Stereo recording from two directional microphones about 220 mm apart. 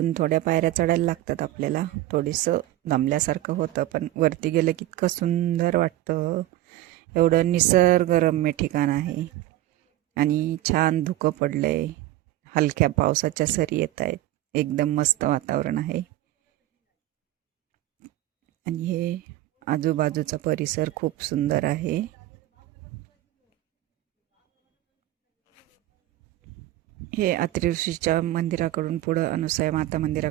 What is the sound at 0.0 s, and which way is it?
Speech, 40° right (ahead or behind).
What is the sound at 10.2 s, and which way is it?
Speech, 40° right (ahead or behind).